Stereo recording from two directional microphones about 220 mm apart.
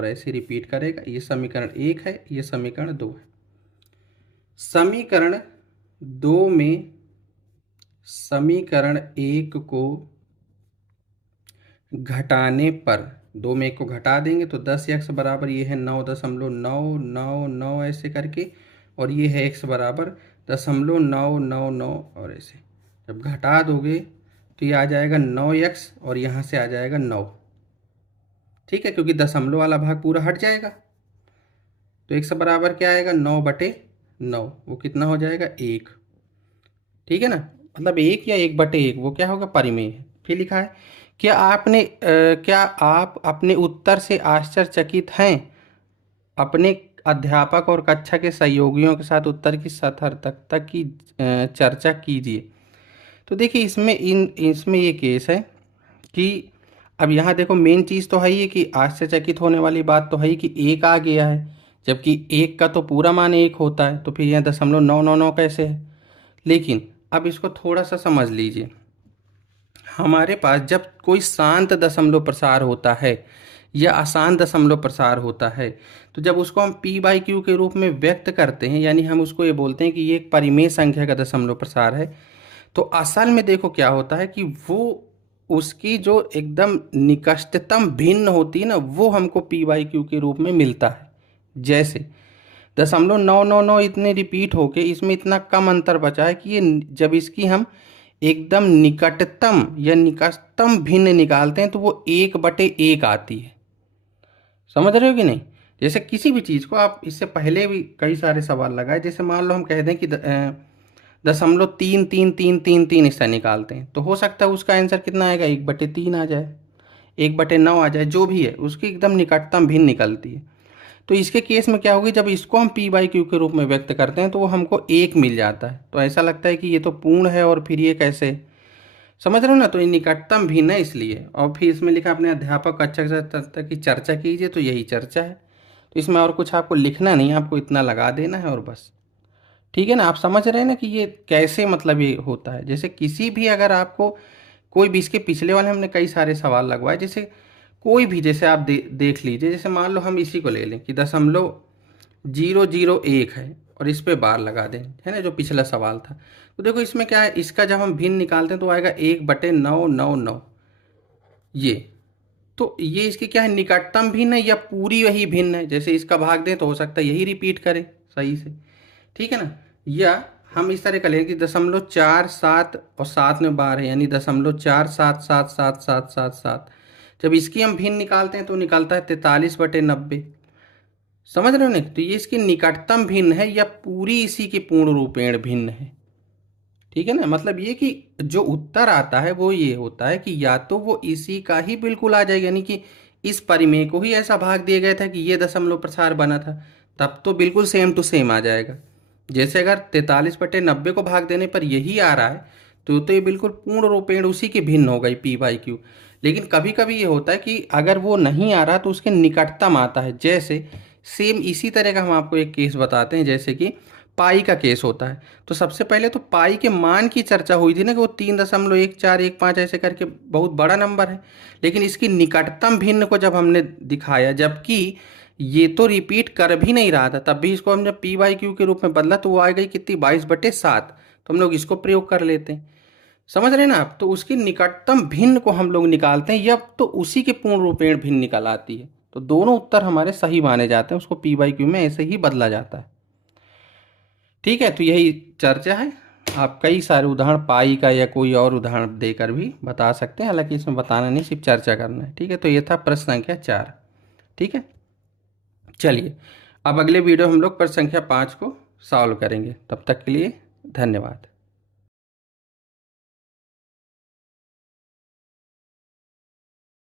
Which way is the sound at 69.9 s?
45° right (ahead or behind).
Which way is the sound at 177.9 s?
50° right (ahead or behind).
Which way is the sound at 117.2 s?
35° right (ahead or behind).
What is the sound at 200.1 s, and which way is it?
Speech, 50° right (ahead or behind).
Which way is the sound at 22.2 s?
55° right (ahead or behind).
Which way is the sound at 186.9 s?
30° right (ahead or behind).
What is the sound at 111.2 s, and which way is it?
Speech, 40° right (ahead or behind).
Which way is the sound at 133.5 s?
45° right (ahead or behind).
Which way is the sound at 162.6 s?
45° right (ahead or behind).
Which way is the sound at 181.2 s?
45° right (ahead or behind).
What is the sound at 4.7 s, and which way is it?
Speech, 55° right (ahead or behind).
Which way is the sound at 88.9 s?
45° right (ahead or behind).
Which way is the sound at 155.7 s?
40° right (ahead or behind).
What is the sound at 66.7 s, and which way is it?
Speech, 40° right (ahead or behind).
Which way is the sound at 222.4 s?
50° right (ahead or behind).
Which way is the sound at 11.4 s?
55° right (ahead or behind).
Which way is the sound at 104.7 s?
25° right (ahead or behind).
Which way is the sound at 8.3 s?
55° right (ahead or behind).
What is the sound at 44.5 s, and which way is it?
Speech, 35° right (ahead or behind).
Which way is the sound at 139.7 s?
25° right (ahead or behind).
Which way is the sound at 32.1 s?
55° right (ahead or behind).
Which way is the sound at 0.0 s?
50° right (ahead or behind).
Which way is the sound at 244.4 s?
35° right (ahead or behind).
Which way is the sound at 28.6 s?
55° right (ahead or behind).